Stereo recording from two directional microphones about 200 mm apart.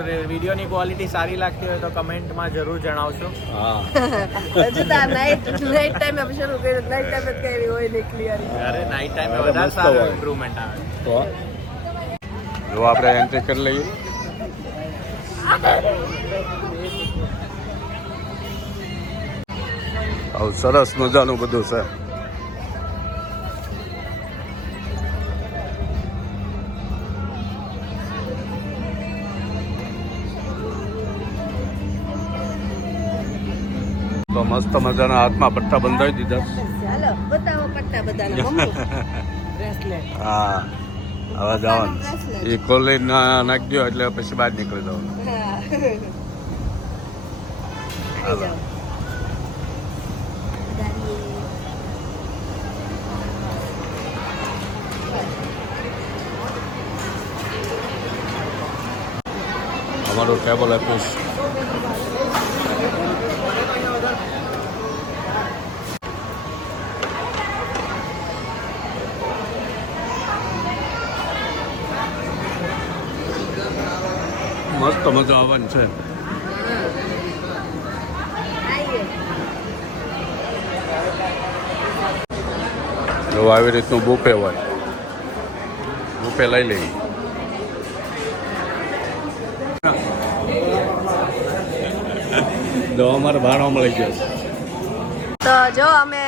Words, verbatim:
વિડીયોની ક્વોલિટી સારી લાગતી હોય તો કમેન્ટમાં જરૂર જણાવશો. હા હજુ તો નાઈટ નાઈટ ટાઈમે આપણે શરૂ કર્યું, નાઈટ ટાઈમે જ કઈ હોય ને ક્લિયર. અરે નાઈટ ટાઈમે વધારે સારું ઇમ્પ્રુવમેન્ટ આવે. તો જો આપણે એન્ટ્રી કરી લઈએ. આવ સરસ મજાનું બધું છે. તો મસ્ત મજાના હાથમાં પટ્ટા બંધાવી દીધા. ચાલો બતાવો પટ્ટા બધાના મમ્મી. બ્રેસલેટ. હા હવે જવાનું એ ખોલી નાખી દો એટલે પછી બહાર નીકળી જવાનું. અમારું ટેબલ આપ્યું. મસ્ત મજા આવવાની છે. જો આવી રીતનું બુફે હોય, બુફે લઈ લઈએ. જો અમારે ભાણો મળી ગયો. તો જો અમે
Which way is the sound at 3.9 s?
Centre (ahead or behind).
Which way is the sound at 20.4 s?
10° left (ahead or behind).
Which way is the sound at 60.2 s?
20° left (ahead or behind).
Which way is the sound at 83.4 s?
15° left (ahead or behind).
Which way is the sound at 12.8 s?
15° left (ahead or behind).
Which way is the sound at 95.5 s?
15° left (ahead or behind).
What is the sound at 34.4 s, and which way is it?
Speech, 10° left (ahead or behind).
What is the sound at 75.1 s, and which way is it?
A man's voice, 45° left (ahead or behind).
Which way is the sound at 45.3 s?
50° left (ahead or behind).